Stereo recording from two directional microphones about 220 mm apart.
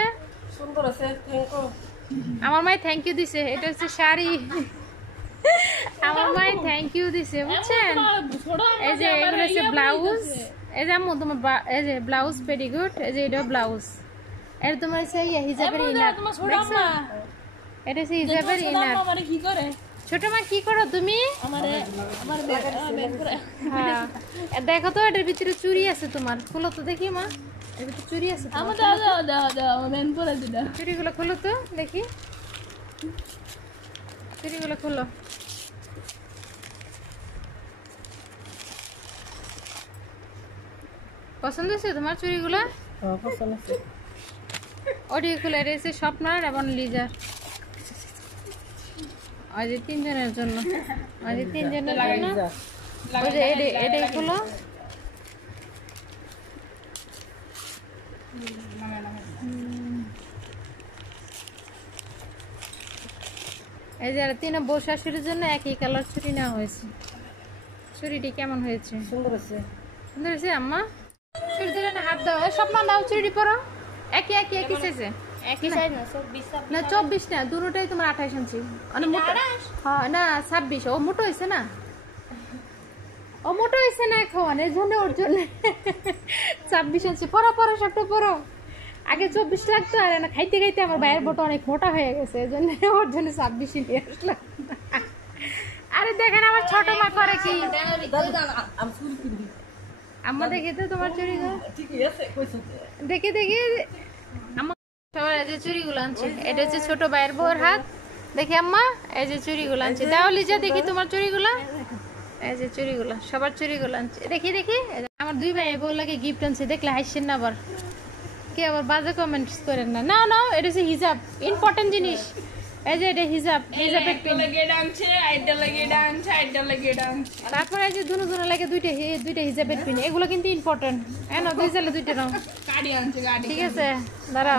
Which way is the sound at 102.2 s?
30° left (ahead or behind).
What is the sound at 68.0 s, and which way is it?
Speech, 45° left (ahead or behind).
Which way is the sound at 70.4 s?
5° left (ahead or behind).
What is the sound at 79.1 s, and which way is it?
Speech, 35° left (ahead or behind).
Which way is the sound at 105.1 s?
5° right (ahead or behind).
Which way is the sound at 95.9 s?
10° left (ahead or behind).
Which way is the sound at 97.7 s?
20° left (ahead or behind).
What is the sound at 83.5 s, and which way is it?
A woman's voice, 10° left (ahead or behind).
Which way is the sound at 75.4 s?
40° left (ahead or behind).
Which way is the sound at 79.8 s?
10° left (ahead or behind).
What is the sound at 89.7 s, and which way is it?
A woman's voice, 10° left (ahead or behind).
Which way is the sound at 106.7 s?
Centre (ahead or behind).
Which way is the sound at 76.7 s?
5° left (ahead or behind).